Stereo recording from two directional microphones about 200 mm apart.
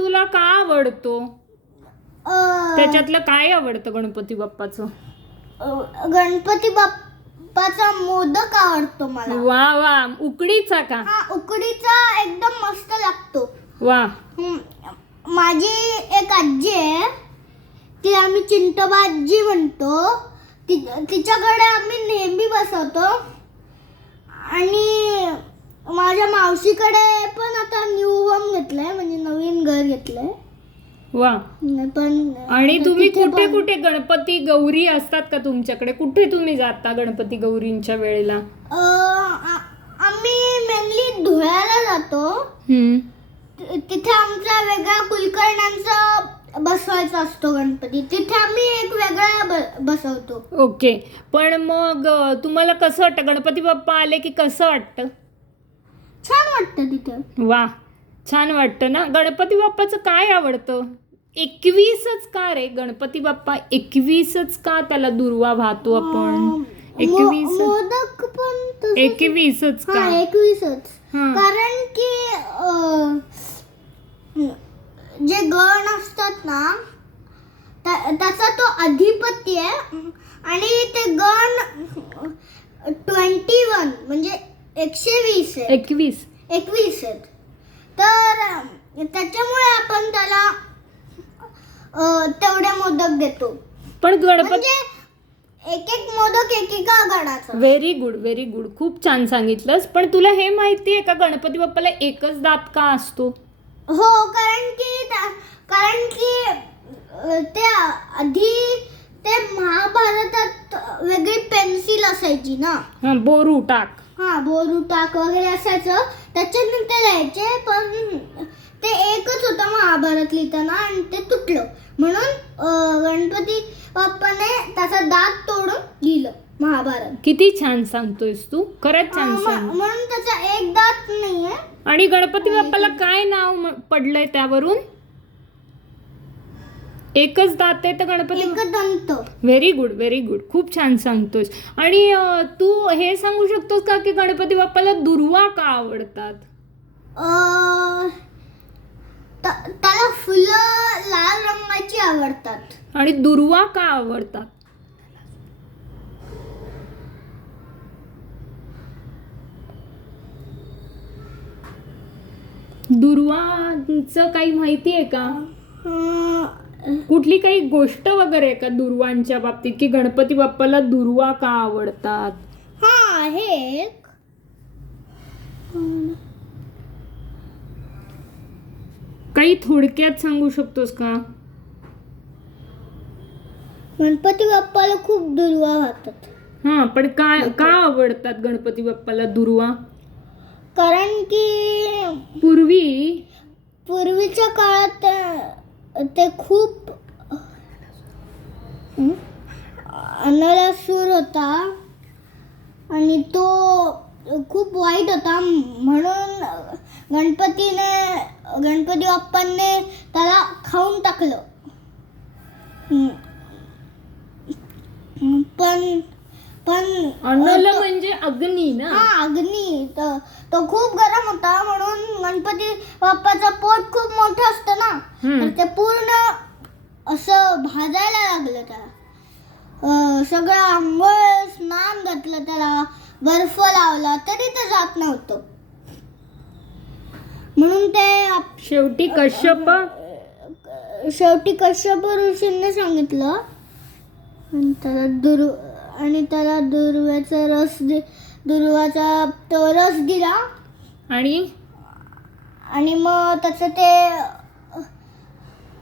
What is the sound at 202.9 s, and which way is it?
A child's voice, 15° right (ahead or behind).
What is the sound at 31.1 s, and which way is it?
A woman's voice, 30° right (ahead or behind).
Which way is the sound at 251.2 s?
90° right.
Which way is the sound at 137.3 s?
35° right (ahead or behind).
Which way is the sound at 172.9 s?
40° right (ahead or behind).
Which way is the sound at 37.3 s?
35° right (ahead or behind).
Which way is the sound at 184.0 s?
40° right (ahead or behind).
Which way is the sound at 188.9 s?
55° right (ahead or behind).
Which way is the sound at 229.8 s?
30° right (ahead or behind).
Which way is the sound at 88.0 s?
15° right (ahead or behind).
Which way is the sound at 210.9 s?
30° right (ahead or behind).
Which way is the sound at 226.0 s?
25° right (ahead or behind).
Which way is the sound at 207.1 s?
25° right (ahead or behind).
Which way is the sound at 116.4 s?
20° right (ahead or behind).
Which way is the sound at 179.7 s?
35° right (ahead or behind).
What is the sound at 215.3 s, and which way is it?
Child singing, 25° right (ahead or behind).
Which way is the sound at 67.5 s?
15° right (ahead or behind).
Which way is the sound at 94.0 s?
25° right (ahead or behind).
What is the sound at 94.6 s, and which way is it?
A child's voice, 15° right (ahead or behind).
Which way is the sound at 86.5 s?
10° right (ahead or behind).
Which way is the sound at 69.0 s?
40° right (ahead or behind).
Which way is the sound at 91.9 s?
15° right (ahead or behind).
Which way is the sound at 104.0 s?
15° right (ahead or behind).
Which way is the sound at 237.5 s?
30° right (ahead or behind).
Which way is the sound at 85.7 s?
25° right (ahead or behind).